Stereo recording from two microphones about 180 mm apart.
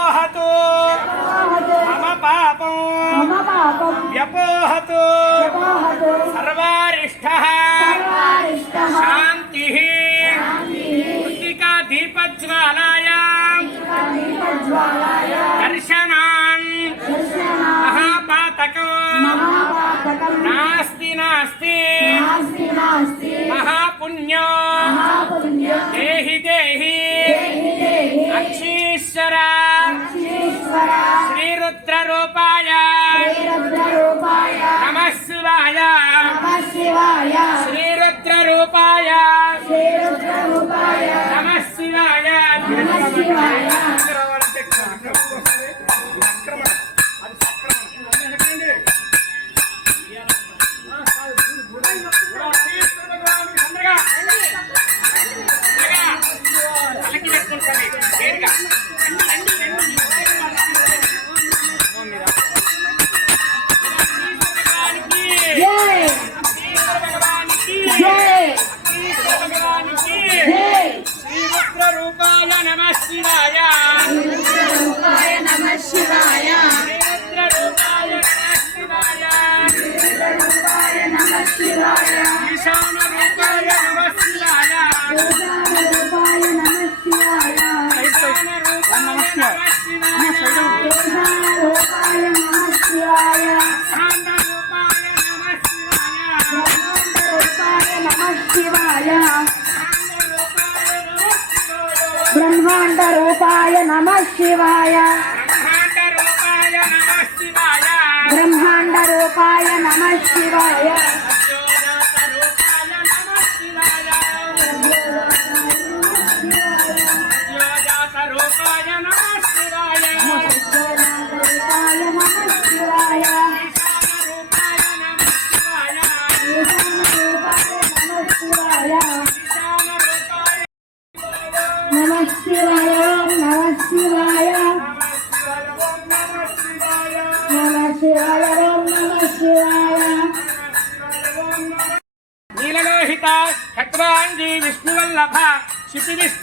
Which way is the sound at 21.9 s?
Centre (ahead or behind).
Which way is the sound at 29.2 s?
Centre (ahead or behind).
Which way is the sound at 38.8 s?
15° right (ahead or behind).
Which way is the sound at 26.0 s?
Centre (ahead or behind).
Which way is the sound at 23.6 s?
Centre (ahead or behind).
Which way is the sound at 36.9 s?
Centre (ahead or behind).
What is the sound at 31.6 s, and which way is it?
Singing, centre (ahead or behind).